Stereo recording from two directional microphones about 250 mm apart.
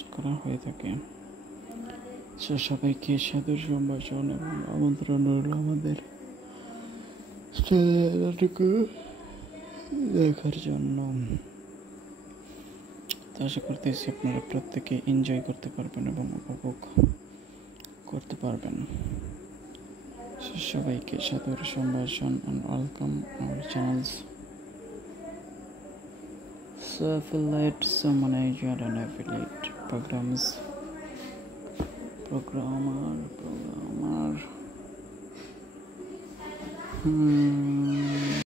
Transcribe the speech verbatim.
করা হয়ে থাকে। সবাইকে সাদর সম্ভাষণ এবং আমন্ত্রণ রইল আমাদের দেখার জন্য। তো আশা করতেছি আপনারা প্রত্যেকে এনজয় করতে পারবেন এবং উপভোগ করতে পারবেন। সবাইকে সাদর সম্ভাষণ and welcome our channels. So affiliate, manager and affiliate programs, programmer, programmer. Hmm.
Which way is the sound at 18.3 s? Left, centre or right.
Right.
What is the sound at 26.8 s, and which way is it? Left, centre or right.
Speech, centre.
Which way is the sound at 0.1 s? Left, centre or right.
Right.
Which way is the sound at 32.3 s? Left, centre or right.
Right.